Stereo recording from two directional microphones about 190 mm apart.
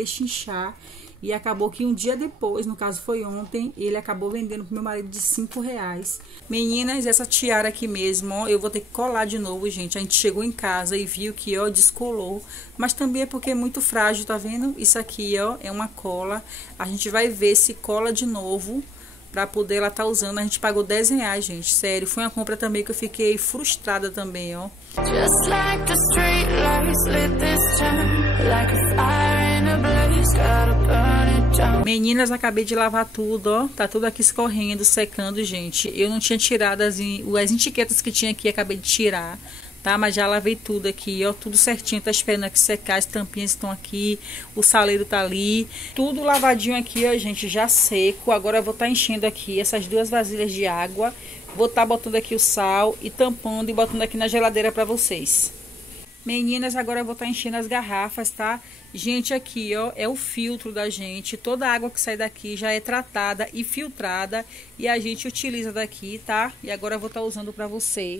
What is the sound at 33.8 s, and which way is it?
Speech, centre (ahead or behind).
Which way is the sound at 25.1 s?
Centre (ahead or behind).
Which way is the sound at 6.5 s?
10° right (ahead or behind).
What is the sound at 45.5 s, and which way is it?
Speech, 5° right (ahead or behind).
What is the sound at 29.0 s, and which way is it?
Music, centre (ahead or behind).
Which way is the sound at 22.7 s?
10° right (ahead or behind).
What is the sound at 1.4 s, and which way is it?
A woman's voice, 30° right (ahead or behind).